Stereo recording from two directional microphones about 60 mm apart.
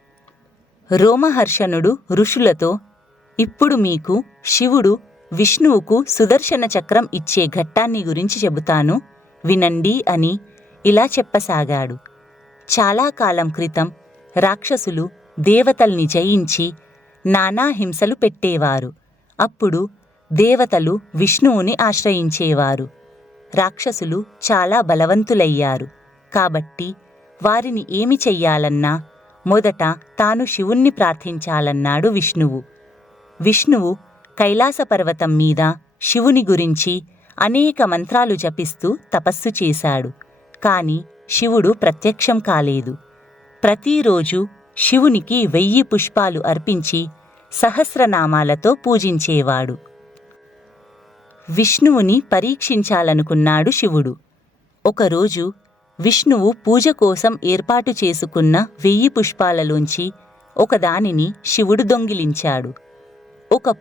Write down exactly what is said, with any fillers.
రోమహర్షణుడు ఋషులతో, ఇప్పుడు మీకు శివుడు విష్ణువుకు సుదర్శన చక్రం ఇచ్చే ఘట్టాన్ని గురించి చెబుతాను, వినండి అని ఇలా చెప్పసాగాడు. చాలా కాలం క్రితం రాక్షసులు దేవతల్ని జయించి నానా హింసలు పెట్టేవారు. అప్పుడు దేవతలు విష్ణువుని ఆశ్రయించేవారు. రాక్షసులు చాలా బలవంతులయ్యారు. కాబట్టి వారిని ఏమి చెయ్యాలన్నా మొదట తాను శివుణ్ణి ప్రార్థించాలన్నాడు విష్ణువు. విష్ణువు కైలాస పర్వతం మీద శివుని గురించి అనేక మంత్రాలు జపిస్తూ తపస్సు చేశాడు. కాని శివుడు ప్రత్యక్షం కాలేదు. ప్రతిరోజు శివునికి వెయ్యి పుష్పాలు అర్పించి సహస్రనామాలతో పూజించేవాడు. విష్ణువుని పరీక్షించాలనుకున్నాడు శివుడు. ఒకరోజు విష్ణువు పూజ కోసం ఏర్పాటు చేసుకున్న వెయ్యి పుష్పాలలోంచి ఒకదానిని శివుడు దొంగిలించాడు. ఒక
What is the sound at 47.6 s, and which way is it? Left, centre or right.
A woman's voice, left.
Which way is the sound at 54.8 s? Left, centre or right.
Left.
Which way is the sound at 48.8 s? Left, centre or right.
Left.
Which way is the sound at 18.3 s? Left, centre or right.
Left.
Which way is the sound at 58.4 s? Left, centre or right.
Left.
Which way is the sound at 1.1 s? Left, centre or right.
Left.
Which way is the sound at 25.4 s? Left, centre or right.
Left.